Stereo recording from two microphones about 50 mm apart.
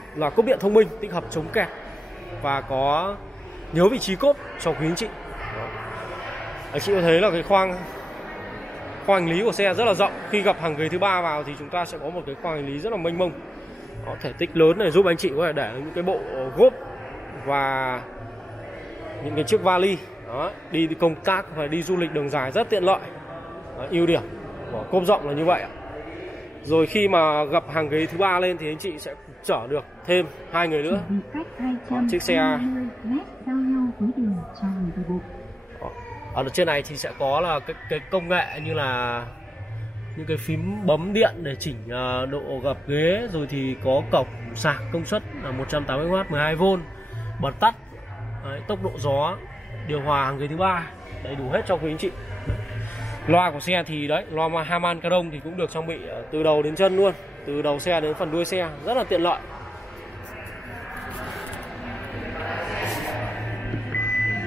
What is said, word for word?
là cốp điện thông minh tích hợp chống kẹt và có nhớ vị trí cốp cho quý anh chị. Đó. Anh chị có thấy là cái khoang khoang hành lý của xe rất là rộng. Khi gặp hàng ghế thứ ba vào thì chúng ta sẽ có một cái khoang hành lý rất là mênh mông. Có thể tích lớn này giúp anh chị có thể để những cái bộ gốp và những cái chiếc vali. Đó, đi công tác và đi du lịch đường dài rất tiện lợi. Đó, ưu điểm của cốp rộng là như vậy. Rồi khi mà gặp hàng ghế thứ ba lên thì anh chị sẽ chở được thêm hai người nữa. Đó, chiếc xe ở trên này thì sẽ có là cái, cái công nghệ như là những cái phím bấm điện để chỉnh độ gập ghế, rồi thì có cổng sạc công suất là một trăm tám mươi oát mười hai vôn, bật tắt. Đấy, tốc độ gió, điều hòa hàng ghế thứ ba, đầy đủ hết cho quý anh chị. Loa của xe thì đấy, loa Harman Kardon thì cũng được trang bị từ đầu đến chân luôn, từ đầu xe đến phần đuôi xe, rất là tiện lợi.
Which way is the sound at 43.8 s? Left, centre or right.
Left.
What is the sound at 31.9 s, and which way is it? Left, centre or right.
Speech, left.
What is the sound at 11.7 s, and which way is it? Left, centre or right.
Speech, left.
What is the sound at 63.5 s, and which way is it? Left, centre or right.
Music, centre.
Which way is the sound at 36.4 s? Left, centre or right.
Left.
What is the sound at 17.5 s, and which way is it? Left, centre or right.
Speech, left.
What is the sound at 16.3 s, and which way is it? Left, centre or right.
Speech, left.